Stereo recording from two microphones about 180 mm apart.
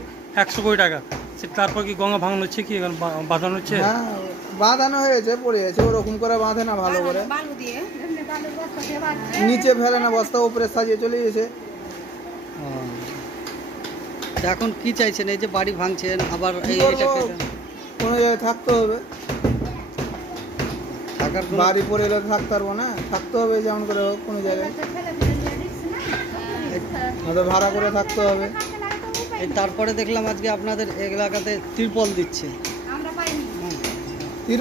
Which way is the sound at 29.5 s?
35° left (ahead or behind).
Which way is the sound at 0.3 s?
10° left (ahead or behind).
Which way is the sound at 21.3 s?
35° left (ahead or behind).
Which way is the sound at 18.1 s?
35° left (ahead or behind).